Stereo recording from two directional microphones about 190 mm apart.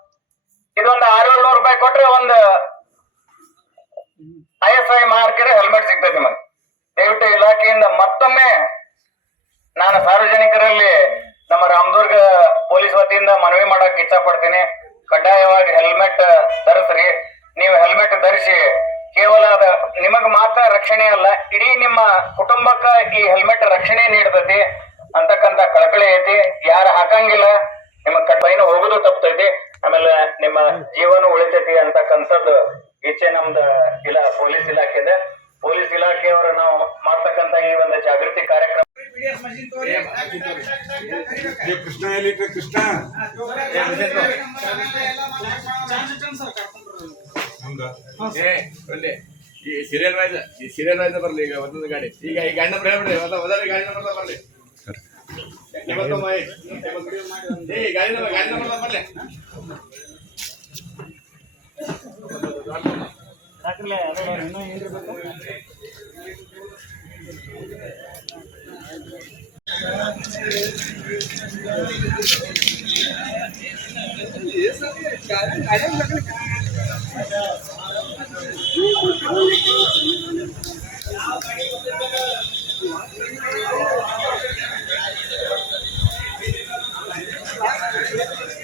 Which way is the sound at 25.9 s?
25° left (ahead or behind).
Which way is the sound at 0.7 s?
45° left (ahead or behind).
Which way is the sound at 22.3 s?
20° left (ahead or behind).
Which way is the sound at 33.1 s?
40° right (ahead or behind).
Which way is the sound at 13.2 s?
20° left (ahead or behind).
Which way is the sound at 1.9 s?
45° left (ahead or behind).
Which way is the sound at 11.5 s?
20° left (ahead or behind).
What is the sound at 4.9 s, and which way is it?
A man's voice, 50° left (ahead or behind).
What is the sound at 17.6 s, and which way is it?
A man's voice, 20° left (ahead or behind).